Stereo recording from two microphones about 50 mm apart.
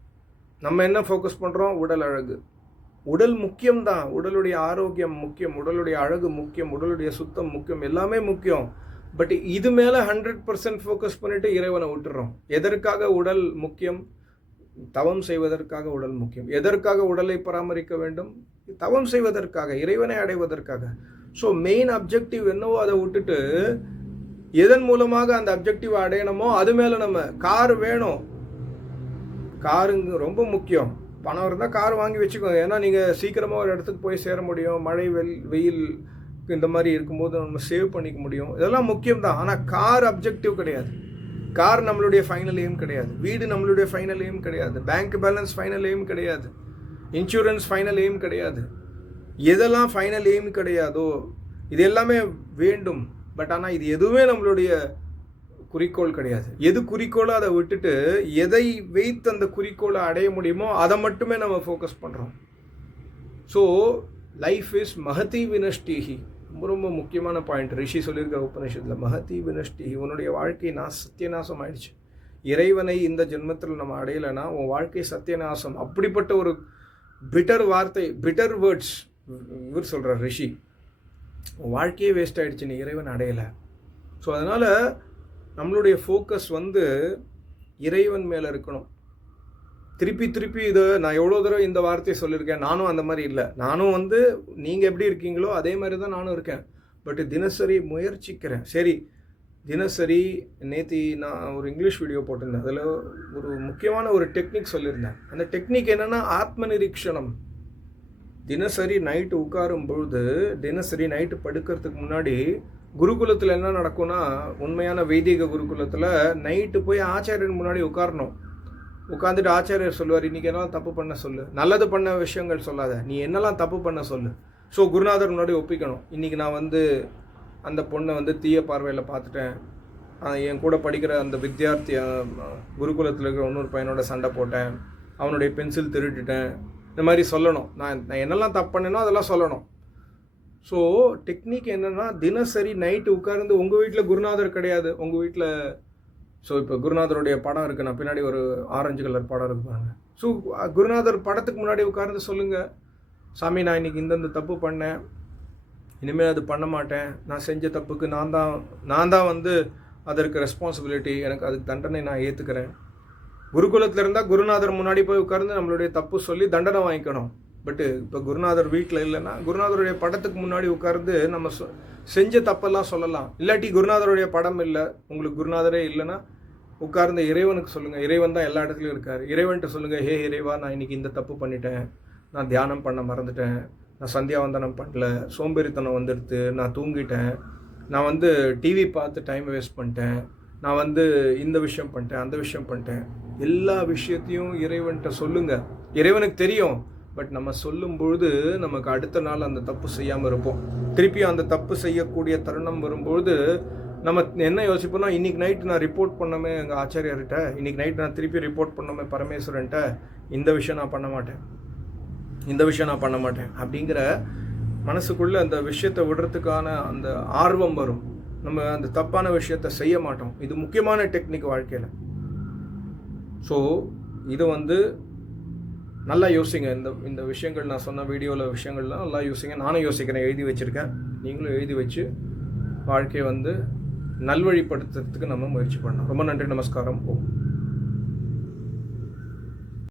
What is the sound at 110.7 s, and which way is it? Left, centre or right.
Speech, centre.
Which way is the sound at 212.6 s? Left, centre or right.
Centre.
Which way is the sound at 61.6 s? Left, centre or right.
Right.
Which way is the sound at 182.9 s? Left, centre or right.
Centre.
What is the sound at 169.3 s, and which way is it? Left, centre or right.
Speech, centre.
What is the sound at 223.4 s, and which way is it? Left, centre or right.
A man's voice, centre.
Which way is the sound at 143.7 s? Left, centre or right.
Centre.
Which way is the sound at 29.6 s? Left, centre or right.
Centre.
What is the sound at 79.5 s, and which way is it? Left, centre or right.
A man's voice, centre.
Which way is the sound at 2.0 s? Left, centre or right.
Centre.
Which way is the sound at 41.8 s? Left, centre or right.
Centre.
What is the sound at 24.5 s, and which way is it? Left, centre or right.
A man's voice, centre.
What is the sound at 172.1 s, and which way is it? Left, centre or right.
Speech, centre.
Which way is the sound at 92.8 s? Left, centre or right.
Centre.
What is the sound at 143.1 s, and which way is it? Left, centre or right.
Speech, right.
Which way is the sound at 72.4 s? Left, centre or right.
Centre.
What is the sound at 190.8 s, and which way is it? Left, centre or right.
Speech, right.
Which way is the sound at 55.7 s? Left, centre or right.
Centre.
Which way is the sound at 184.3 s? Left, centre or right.
Centre.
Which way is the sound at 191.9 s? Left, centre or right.
Centre.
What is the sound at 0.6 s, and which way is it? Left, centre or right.
A man's voice, right.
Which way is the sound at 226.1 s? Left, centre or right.
Centre.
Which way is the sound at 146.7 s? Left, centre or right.
Right.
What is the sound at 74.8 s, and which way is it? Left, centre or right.
Speech, right.